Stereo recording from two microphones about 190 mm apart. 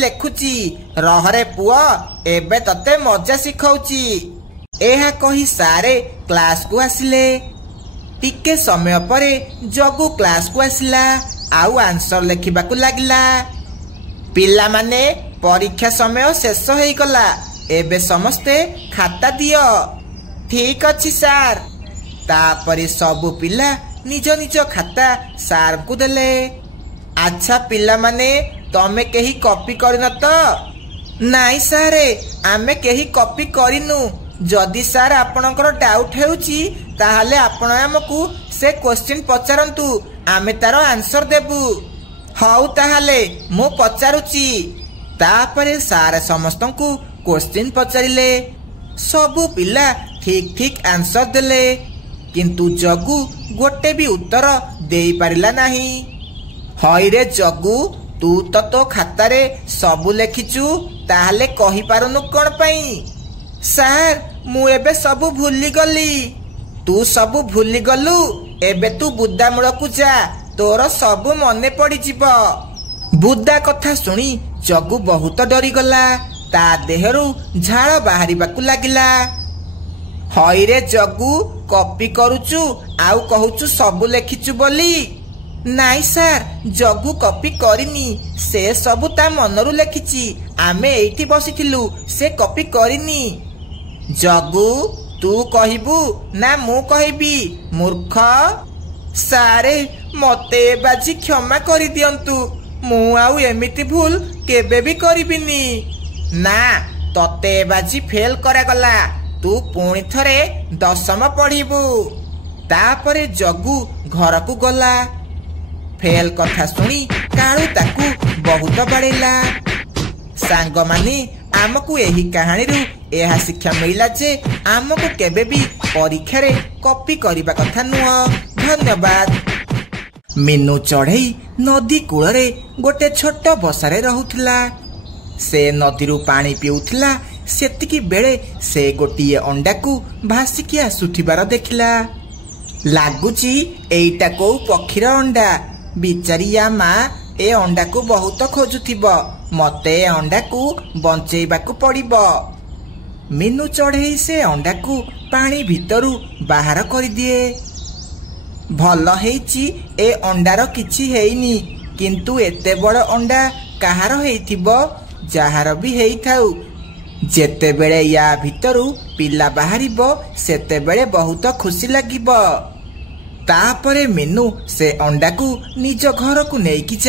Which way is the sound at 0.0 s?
55° right (ahead or behind).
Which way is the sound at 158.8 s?
55° right (ahead or behind).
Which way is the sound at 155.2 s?
55° right (ahead or behind).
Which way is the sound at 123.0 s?
55° right (ahead or behind).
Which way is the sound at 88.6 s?
55° right (ahead or behind).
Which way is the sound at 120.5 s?
55° right (ahead or behind).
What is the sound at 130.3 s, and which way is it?
Speech, 55° right (ahead or behind).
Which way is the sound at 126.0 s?
55° right (ahead or behind).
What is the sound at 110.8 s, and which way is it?
A man's voice, 55° right (ahead or behind).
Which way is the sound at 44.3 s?
55° right (ahead or behind).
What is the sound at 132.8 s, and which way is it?
A woman's voice, 55° right (ahead or behind).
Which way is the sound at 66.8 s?
55° right (ahead or behind).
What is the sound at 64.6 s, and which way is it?
Speech, 55° right (ahead or behind).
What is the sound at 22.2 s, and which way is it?
A woman's voice, 55° right (ahead or behind).